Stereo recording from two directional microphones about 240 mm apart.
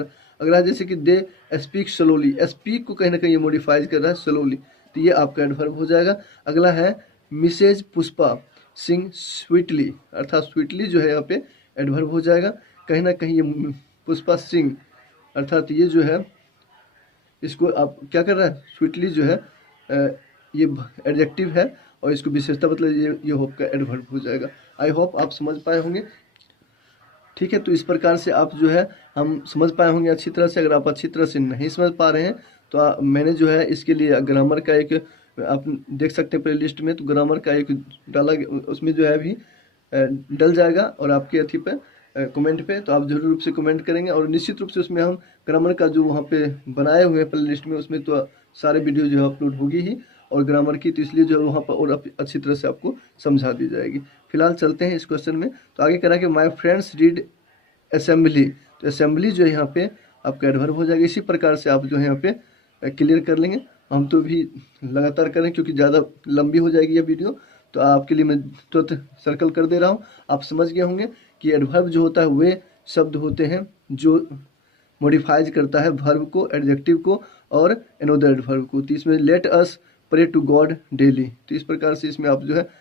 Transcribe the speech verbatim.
अगला जैसे कि दे स्पीक स्लोली, स्पीक को कहीं ना कहीं ये मॉडिफाइज कर रहा है स्लोली, तो ये आपका एडवर्ब हो जाएगा। अगला है मिसेज पुष्पा सिंग स्वीटली, अर्थात स्वीटली जो है यहाँ पे एडवर्ब हो जाएगा। कहीं ना कहीं ये पुष्पा सिंह अर्थात ये जो है इसको आप क्या कर रहा है, स्वीटली जो है ये एडजेक्टिव है और इसको विशेषता मतलब ये ये होप का एडवर्ब हो जाएगा। आई होप आप समझ पाए होंगे। ठीक है, तो इस प्रकार से आप जो है हम समझ पाए होंगे अच्छी तरह से। अगर आप अच्छी तरह से नहीं समझ पा रहे हैं तो आ, मैंने जो है इसके लिए ग्रामर का एक आप देख सकते हैं प्ले लिस्ट में, तो ग्रामर का एक डाला उसमें जो है अभी डल जाएगा और आपके अथी पे कमेंट पे, तो आप जरूर रूप से कमेंट करेंगे और निश्चित रूप से उसमें हम ग्रामर का जो वहाँ पे बनाए हुए हैं प्ले लिस्ट में उसमें तो सारे वीडियो जो है अपलोड होगी ही और ग्रामर की, तो इसलिए जो है वहाँ पर और अच्छी तरह से आपको समझा दी जाएगी। फिलहाल चलते हैं इस क्वेश्चन में। तो आगे करा कि माय फ्रेंड्स रीड असेंबली, तो असेंबली जो है यहाँ पे आपका एडवर्ब हो जाएगा। इसी प्रकार से आप जो है यहाँ पे क्लियर कर लेंगे। हम तो भी लगातार करें क्योंकि ज़्यादा लंबी हो जाएगी ये वीडियो, तो आपके लिए मैं तुरंत सर्कल कर दे रहा हूँ। आप समझ गए होंगे कि एडवर्ब जो होता है वे शब्द होते हैं जो मॉडिफाइज करता है वर्ब को, एडजेक्टिव को और अनदर एडवर्ब को। तो इसमें let us pray to God daily, तो इस प्रकार से इसमें आप जो है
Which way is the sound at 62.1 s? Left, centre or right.
Left.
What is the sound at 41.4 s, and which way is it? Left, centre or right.
Speech, left.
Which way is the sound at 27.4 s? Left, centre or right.
Left.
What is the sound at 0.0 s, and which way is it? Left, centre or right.
Speech, left.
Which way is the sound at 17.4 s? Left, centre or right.
Left.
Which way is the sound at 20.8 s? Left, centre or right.
Left.